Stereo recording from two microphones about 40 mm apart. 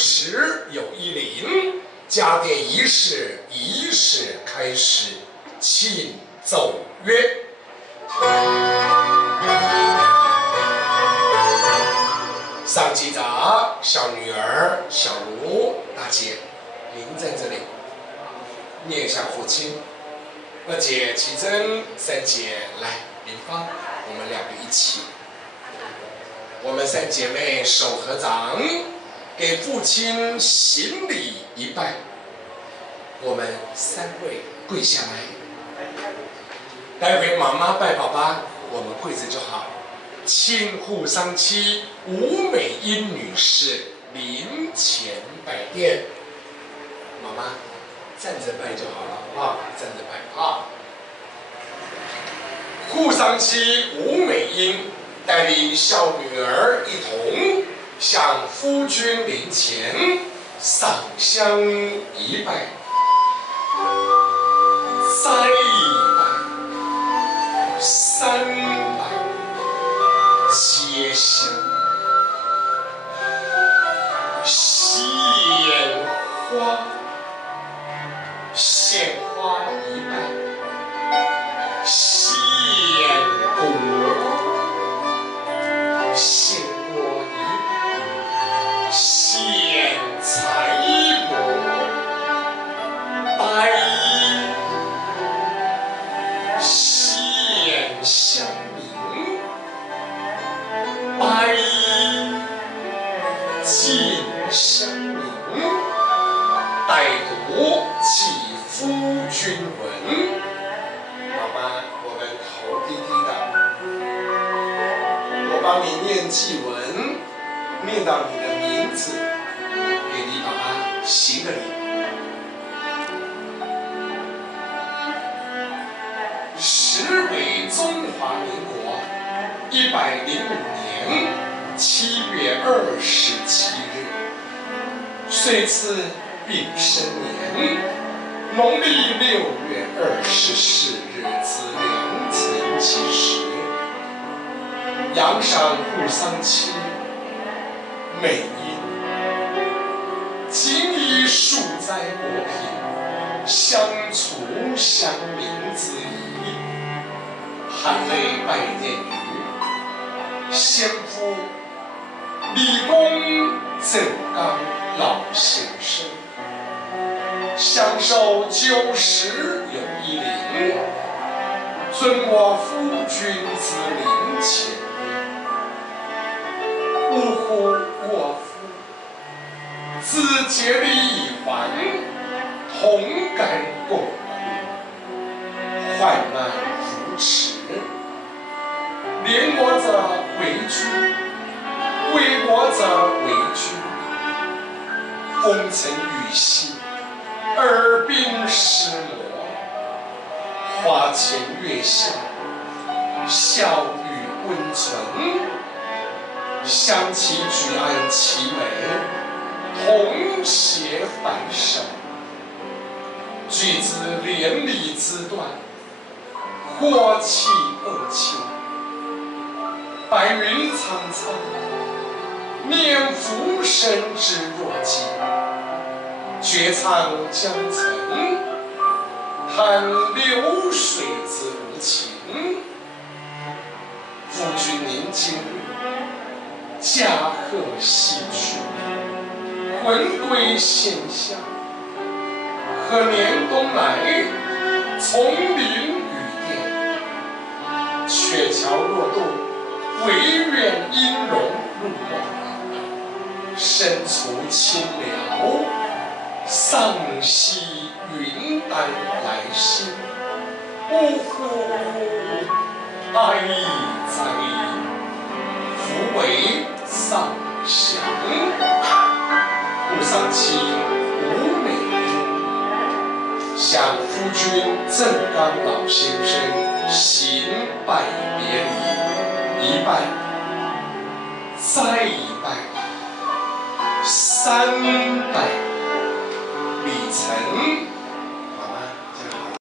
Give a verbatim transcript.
时有一邻，家店一事，仪式开始，请奏曰。 上记者小女儿小茹大姐临在这里，念向父亲。二姐奇珍，三姐来林芳，我们两个一起。我们三姐妹手合掌，给父亲行礼一拜。我们三位跪下来。待会妈妈拜爸爸，我们跪着就好。 亲户丧妻吴美英女士临前拜殿，妈妈站着拜就好了啊，站着拜啊。户丧妻吴美英带领小女儿一同向夫君灵前上香一拜，再一拜，三拜。 接香，吸烟花，献花一拜，吸烟果，献果一拜，献财帛，拜献香茗。 拜敬香茗，待读起夫君文。妈妈，我们头低低的，我帮你念祭文，念到你的名字，给你爸爸行个礼。时为中华民国一百零五年七月二十七日，岁次丙申年农历六月二十四日之良辰吉时，阳上户丧妻美英，谨以庶哉国品，相处相邻之仪，含泪拜殿于。 先夫李公正刚老先生，享受九十有一邻，遵我夫君之灵前曰：呜呼，我夫自竭力以还，同甘共苦，患难扶持。 怜我者为君，为我者为君。风尘雨息，耳鬓厮磨，花前月下，笑语温存。相期举案齐眉，同携反手。俱知连理之断，或弃恶亲。 白云苍苍，念浮生之若寄；绝唱江城，叹流水之无情。夫君您今日驾鹤西去，魂归县乡，何年东来，从林雨殿？鹊桥若渡。 惟愿音容入梦，身处清辽，上溪云丹来信。呜呼，哀哉！夫为上祥，户丧妻吴美英，向夫君正刚老先生行拜别礼。 一拜，再一拜，三拜，礼成。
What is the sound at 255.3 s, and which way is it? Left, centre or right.
A man's voice, left.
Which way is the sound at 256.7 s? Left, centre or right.
Centre.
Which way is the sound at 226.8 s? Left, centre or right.
Centre.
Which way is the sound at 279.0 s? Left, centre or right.
Centre.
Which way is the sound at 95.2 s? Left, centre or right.
Left.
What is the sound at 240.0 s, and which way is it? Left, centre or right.
Speech, centre.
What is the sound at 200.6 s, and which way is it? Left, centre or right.
Speech, centre.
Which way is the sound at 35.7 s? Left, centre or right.
Centre.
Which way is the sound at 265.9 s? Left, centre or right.
Centre.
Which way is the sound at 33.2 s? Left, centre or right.
Centre.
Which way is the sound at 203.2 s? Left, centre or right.
Centre.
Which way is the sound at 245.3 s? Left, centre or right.
Centre.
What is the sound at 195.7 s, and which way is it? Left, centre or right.
Music, centre.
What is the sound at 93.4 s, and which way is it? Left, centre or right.
Music, centre.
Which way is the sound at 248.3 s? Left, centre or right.
Centre.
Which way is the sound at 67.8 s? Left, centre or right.
Centre.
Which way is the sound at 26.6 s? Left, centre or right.
Centre.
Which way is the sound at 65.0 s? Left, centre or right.
Centre.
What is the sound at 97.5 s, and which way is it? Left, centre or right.
Music, centre.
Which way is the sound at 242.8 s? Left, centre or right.
Centre.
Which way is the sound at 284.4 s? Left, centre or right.
Centre.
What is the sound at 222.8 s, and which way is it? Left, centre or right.
Music, centre.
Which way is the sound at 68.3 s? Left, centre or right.
Centre.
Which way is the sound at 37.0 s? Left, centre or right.
Centre.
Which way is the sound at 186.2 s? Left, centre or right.
Centre.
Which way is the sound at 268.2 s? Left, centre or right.
Centre.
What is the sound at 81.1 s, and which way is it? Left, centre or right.
Music, centre.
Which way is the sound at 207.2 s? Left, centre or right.
Centre.